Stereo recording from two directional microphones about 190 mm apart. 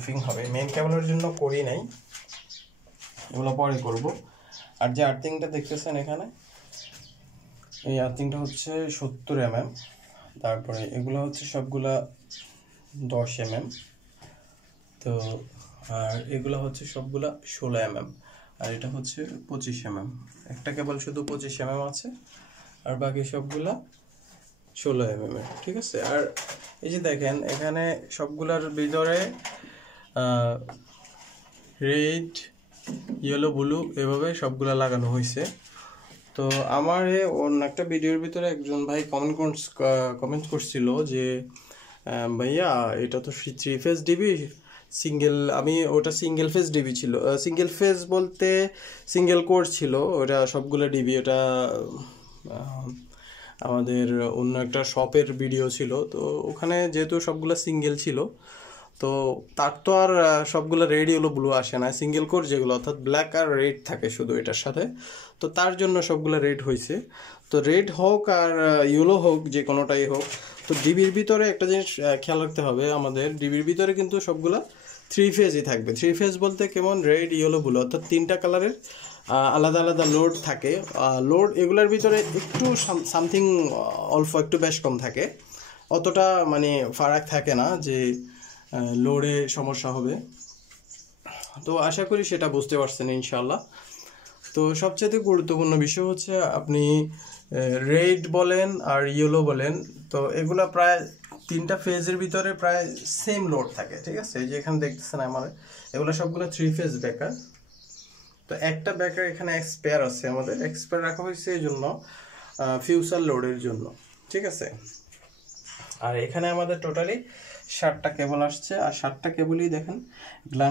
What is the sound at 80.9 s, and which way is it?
Speech, 45° left (ahead or behind).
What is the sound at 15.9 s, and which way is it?
Speech, 30° right (ahead or behind).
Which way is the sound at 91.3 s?
40° left (ahead or behind).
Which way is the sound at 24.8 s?
30° right (ahead or behind).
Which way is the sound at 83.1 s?
40° left (ahead or behind).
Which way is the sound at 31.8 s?
5° left (ahead or behind).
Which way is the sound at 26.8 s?
25° right (ahead or behind).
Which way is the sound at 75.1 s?
50° left (ahead or behind).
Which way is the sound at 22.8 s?
35° right (ahead or behind).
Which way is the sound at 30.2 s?
10° left (ahead or behind).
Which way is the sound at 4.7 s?
30° right (ahead or behind).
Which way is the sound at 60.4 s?
15° left (ahead or behind).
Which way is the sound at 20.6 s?
10° right (ahead or behind).